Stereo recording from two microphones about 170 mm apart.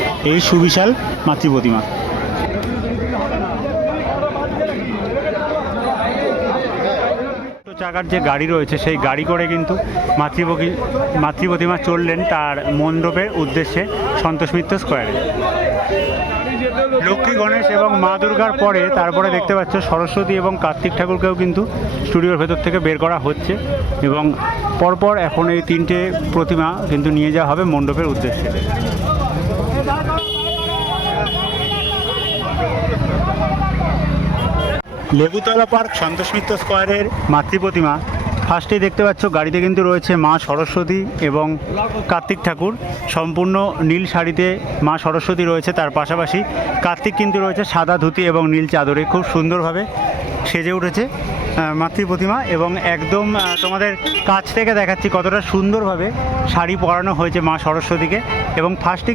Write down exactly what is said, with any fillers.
এই সুবিশাল মাতৃ প্রতিমা। চাকার যে গাড়ি রয়েছে সেই গাড়ি করে কিন্তু মাতৃ মাতৃ প্রতিমা চললেন তার মণ্ডপের উদ্দেশ্যে সন্তোষ মিত্র স্কোয়ারে। লক্ষ্মী, গণেশ এবং মা দুর্গার পরে তারপরে দেখতে পাচ্ছ সরস্বতী এবং কার্তিক ঠাকুরকেও কিন্তু স্টুডিওর ভেতর থেকে বের করা হচ্ছে এবং পরপর এখন এই তিনটে প্রতিমা কিন্তু নিয়ে যাওয়া হবে মণ্ডপের উদ্দেশ্যে। লেবুতলা পার্ক সন্তোষ মিত্র স্কোয়ারের মাতৃ প্রতিমা ফার্স্টেই দেখতে পাচ্ছ গাড়িতে কিন্তু রয়েছে মা সরস্বতী এবং কার্তিক ঠাকুর। সম্পূর্ণ নীল শাড়িতে মা সরস্বতী রয়েছে, তার পাশাপাশি কার্তিক কিন্তু রয়েছে সাদা ধুতি এবং নীল চাদরে। খুব সুন্দরভাবে সেজে উঠেছে মাতৃ প্রতিমা এবং একদম তোমাদের কাছ থেকে দেখাচ্ছি কতটা সুন্দরভাবে শাড়ি পরানো হয়েছে মা সরস্বতীকে। এবং ফার্স্টে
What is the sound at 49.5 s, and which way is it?
Speech, 25° left (ahead or behind).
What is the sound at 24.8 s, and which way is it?
Speech, 15° right (ahead or behind).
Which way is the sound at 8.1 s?
Centre (ahead or behind).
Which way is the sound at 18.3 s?
5° right (ahead or behind).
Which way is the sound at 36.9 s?
15° right (ahead or behind).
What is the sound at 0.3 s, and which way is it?
Speech, 30° right (ahead or behind).